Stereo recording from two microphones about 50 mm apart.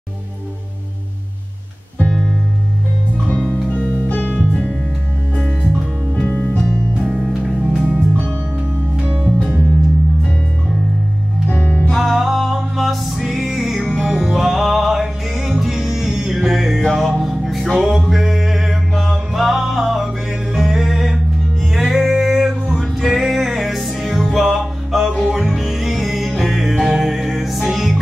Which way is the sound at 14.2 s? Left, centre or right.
Centre.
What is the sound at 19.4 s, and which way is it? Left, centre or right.
Music, centre.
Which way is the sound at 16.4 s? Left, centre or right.
Centre.